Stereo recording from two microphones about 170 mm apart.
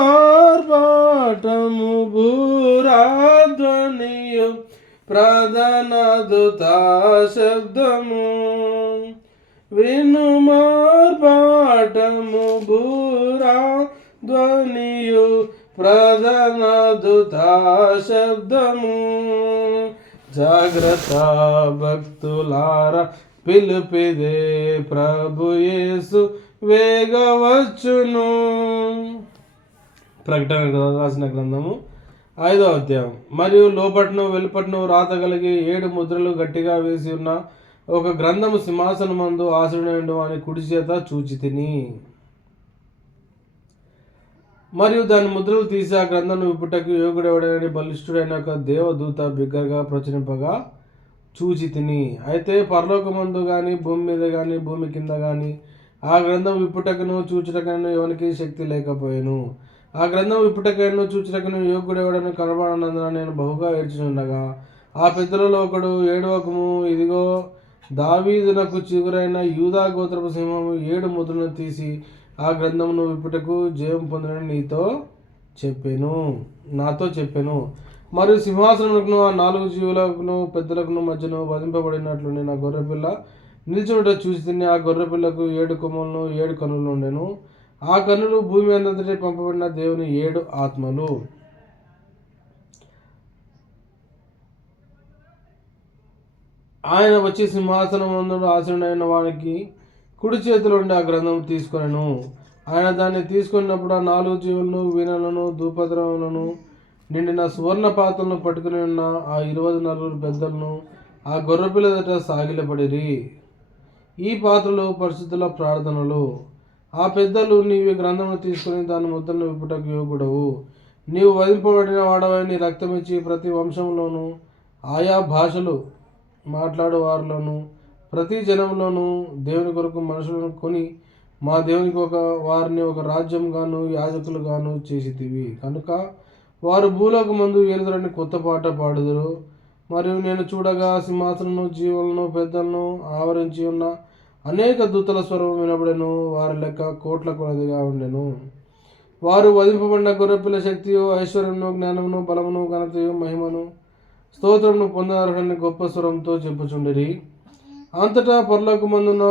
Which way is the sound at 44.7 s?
35° left (ahead or behind).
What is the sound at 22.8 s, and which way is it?
Speech, 35° left (ahead or behind).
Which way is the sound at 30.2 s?
35° left (ahead or behind).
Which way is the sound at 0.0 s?
25° left (ahead or behind).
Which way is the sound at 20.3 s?
45° left (ahead or behind).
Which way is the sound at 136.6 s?
35° left (ahead or behind).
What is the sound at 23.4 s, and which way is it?
Mantra, 35° left (ahead or behind).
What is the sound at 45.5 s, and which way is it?
Speech, 40° left (ahead or behind).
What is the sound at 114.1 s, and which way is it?
Speech, 35° left (ahead or behind).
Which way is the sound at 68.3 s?
35° left (ahead or behind).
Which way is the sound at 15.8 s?
60° left (ahead or behind).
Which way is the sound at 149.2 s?
35° left (ahead or behind).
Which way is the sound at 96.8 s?
35° left (ahead or behind).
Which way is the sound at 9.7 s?
60° left (ahead or behind).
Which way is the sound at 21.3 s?
40° left (ahead or behind).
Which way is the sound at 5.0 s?
60° left (ahead or behind).